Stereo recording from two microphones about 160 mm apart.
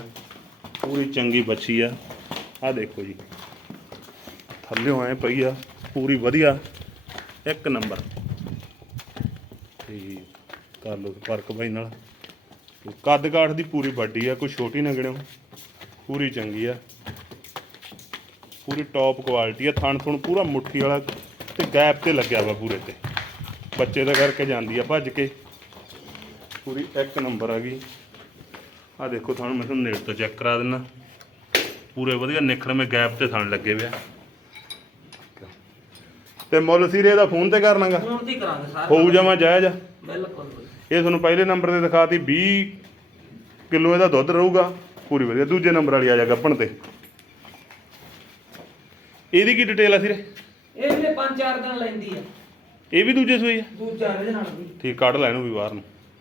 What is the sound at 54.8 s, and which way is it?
A man's voice, 15° right (ahead or behind).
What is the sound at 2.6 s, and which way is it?
Speech, 15° right (ahead or behind).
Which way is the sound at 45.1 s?
10° right (ahead or behind).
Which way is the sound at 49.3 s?
15° right (ahead or behind).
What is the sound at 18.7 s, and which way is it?
Speech, 10° right (ahead or behind).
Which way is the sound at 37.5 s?
25° right (ahead or behind).